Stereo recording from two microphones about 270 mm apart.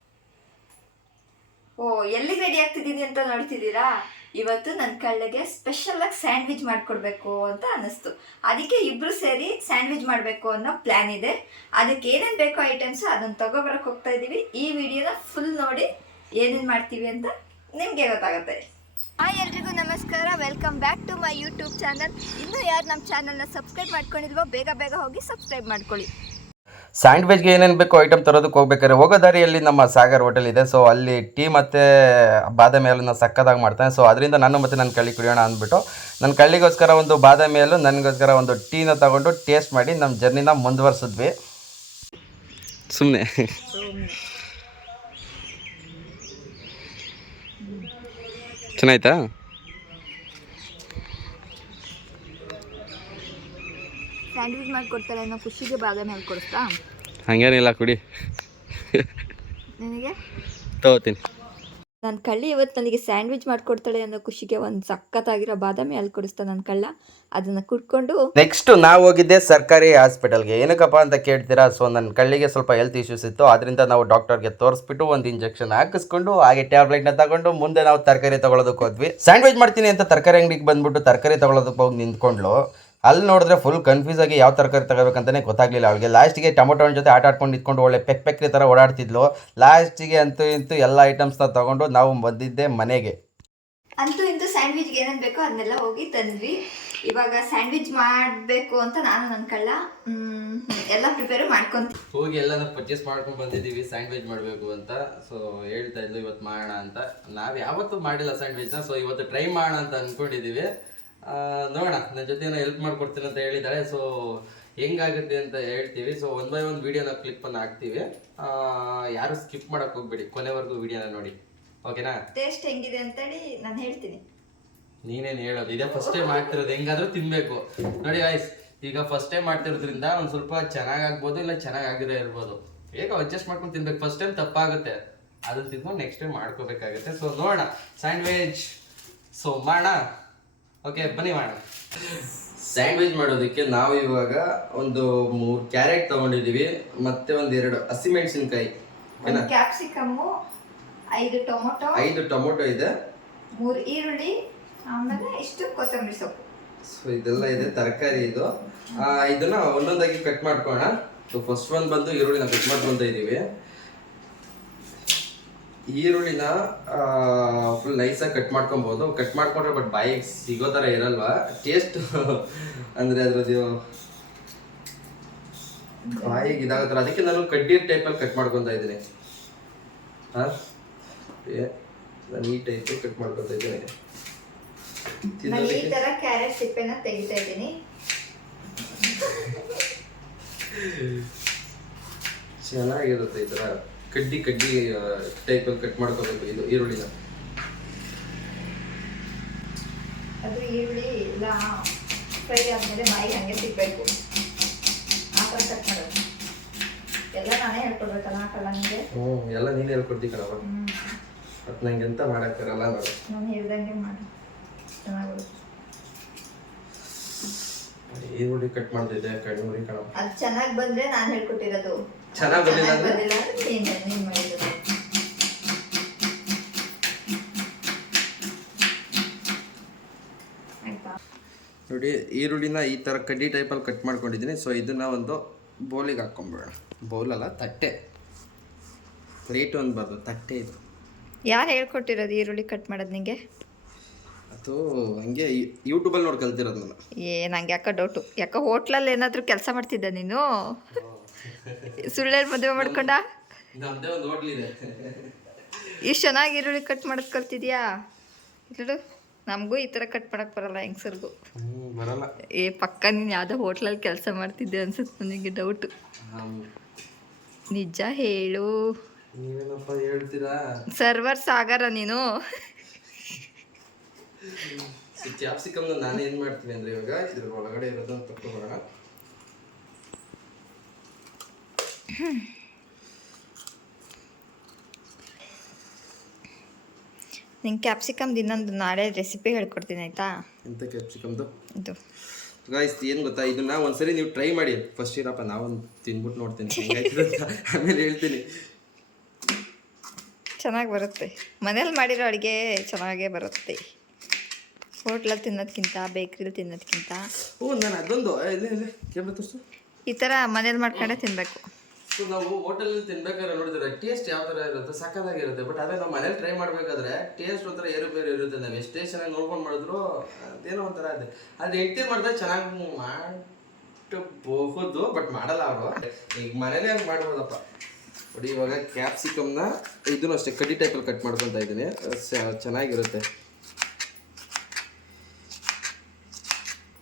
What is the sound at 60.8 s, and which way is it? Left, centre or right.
Speech, centre.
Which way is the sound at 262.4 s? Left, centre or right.
Centre.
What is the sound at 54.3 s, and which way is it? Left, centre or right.
Speech, centre.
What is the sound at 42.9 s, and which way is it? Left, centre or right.
Speech, centre.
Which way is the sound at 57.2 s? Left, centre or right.
Centre.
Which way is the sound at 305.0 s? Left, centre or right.
Centre.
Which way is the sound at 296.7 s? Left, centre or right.
Centre.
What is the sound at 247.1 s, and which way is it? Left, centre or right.
Speech, centre.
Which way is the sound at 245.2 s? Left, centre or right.
Centre.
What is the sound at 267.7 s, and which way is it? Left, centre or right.
Speech, centre.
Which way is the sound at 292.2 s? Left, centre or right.
Centre.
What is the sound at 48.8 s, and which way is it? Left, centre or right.
Speech, centre.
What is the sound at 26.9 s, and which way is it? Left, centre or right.
Speech, centre.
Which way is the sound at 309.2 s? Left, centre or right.
Centre.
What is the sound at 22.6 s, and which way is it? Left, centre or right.
A woman's voice, left.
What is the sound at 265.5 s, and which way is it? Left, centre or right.
Speech, centre.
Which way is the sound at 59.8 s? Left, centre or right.
Centre.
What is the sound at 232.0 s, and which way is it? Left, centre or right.
A woman's voice, centre.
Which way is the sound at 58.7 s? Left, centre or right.
Centre.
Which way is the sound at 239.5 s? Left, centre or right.
Centre.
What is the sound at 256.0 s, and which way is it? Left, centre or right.
Speech, centre.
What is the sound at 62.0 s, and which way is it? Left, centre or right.
Speech, right.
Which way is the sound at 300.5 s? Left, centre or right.
Centre.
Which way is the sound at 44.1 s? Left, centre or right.
Centre.